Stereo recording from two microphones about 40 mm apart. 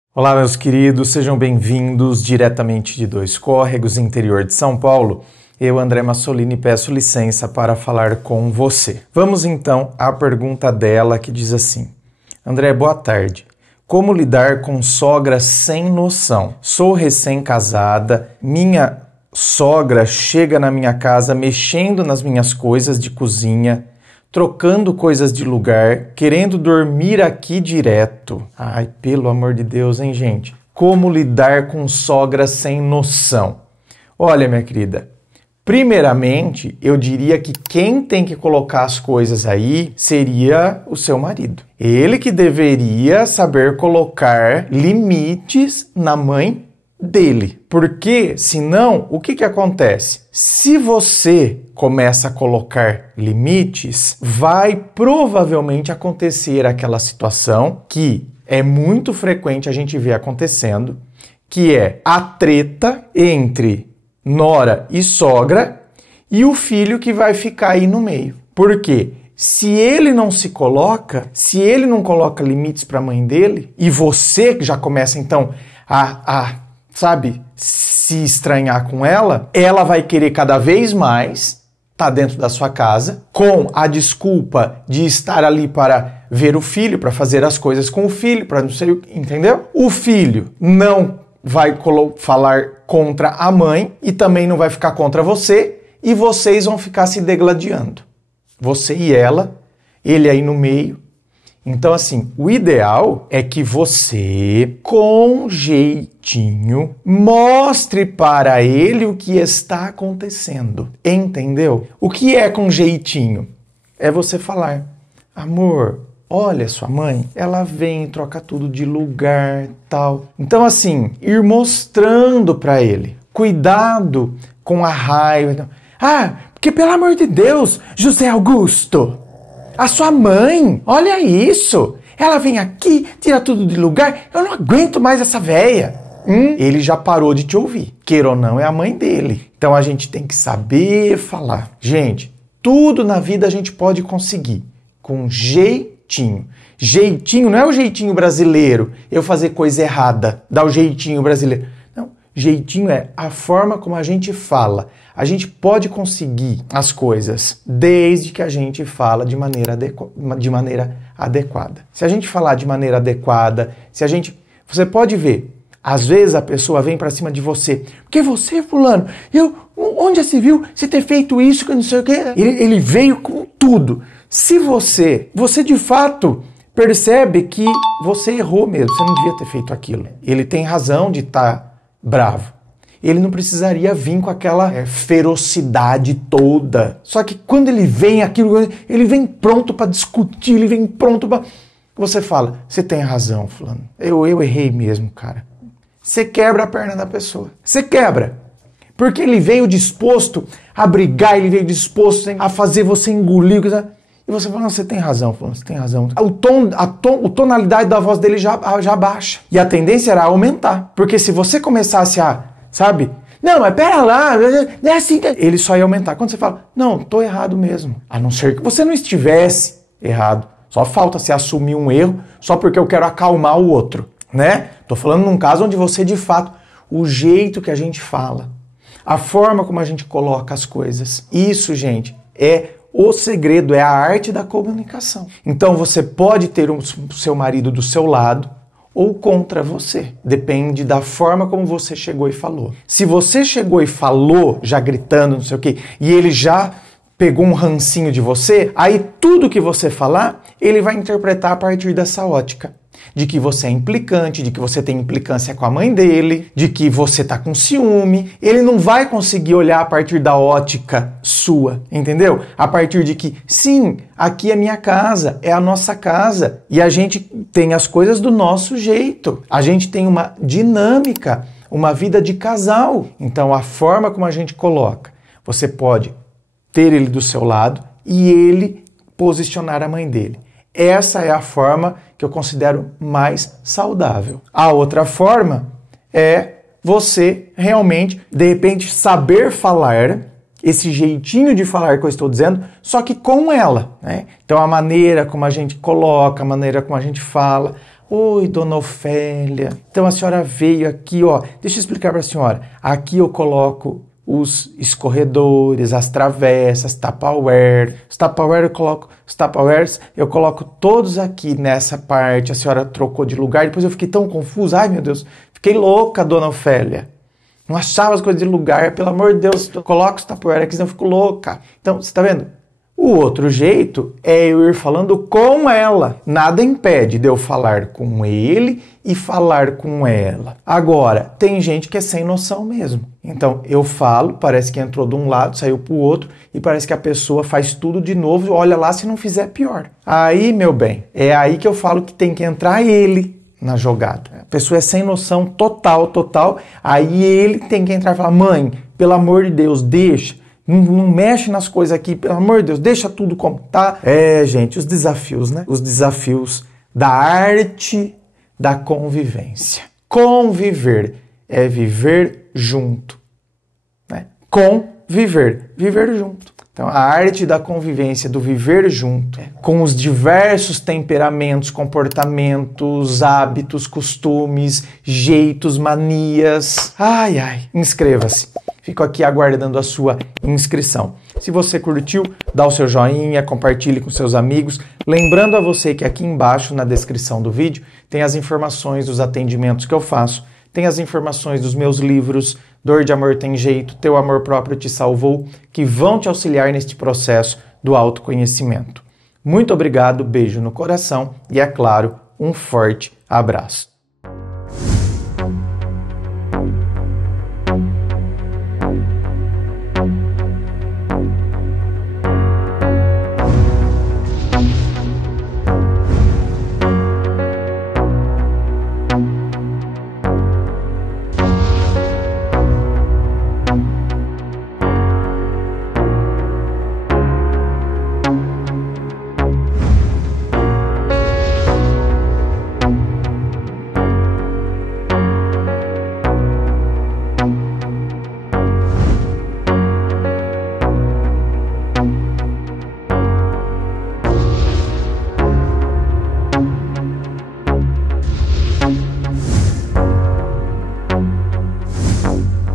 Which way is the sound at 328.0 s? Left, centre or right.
Right.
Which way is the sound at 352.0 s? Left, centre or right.
Centre.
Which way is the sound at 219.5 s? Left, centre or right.
Centre.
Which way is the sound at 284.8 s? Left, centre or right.
Right.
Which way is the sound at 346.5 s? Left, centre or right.
Centre.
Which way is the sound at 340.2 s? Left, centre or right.
Right.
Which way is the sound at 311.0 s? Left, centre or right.
Right.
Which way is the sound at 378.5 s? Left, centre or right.
Centre.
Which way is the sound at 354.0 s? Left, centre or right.
Right.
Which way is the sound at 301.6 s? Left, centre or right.
Right.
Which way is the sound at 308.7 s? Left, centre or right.
Right.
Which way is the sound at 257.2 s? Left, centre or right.
Left.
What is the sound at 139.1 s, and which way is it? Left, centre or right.
Speech, right.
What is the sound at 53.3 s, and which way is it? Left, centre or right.
Speech, right.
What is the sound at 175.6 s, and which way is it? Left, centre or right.
Speech, right.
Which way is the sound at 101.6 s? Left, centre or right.
Right.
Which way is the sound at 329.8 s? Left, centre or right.
Left.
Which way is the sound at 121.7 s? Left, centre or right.
Centre.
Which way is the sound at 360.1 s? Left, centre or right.
Right.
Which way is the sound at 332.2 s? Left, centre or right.
Centre.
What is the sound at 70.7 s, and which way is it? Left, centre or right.
Speech, left.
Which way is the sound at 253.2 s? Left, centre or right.
Right.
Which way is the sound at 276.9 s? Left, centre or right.
Right.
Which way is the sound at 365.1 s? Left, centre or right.
Right.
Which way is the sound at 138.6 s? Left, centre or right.
Centre.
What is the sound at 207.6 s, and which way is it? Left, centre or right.
Speech, centre.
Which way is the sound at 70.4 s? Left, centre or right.
Left.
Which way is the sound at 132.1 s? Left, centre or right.
Right.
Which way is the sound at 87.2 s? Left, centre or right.
Right.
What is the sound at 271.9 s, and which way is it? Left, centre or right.
Speech, centre.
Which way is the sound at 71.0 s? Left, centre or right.
Left.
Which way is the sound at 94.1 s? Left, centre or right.
Left.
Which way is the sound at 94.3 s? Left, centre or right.
Left.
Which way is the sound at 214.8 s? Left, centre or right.
Right.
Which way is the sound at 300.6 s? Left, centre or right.
Left.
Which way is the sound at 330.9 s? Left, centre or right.
Right.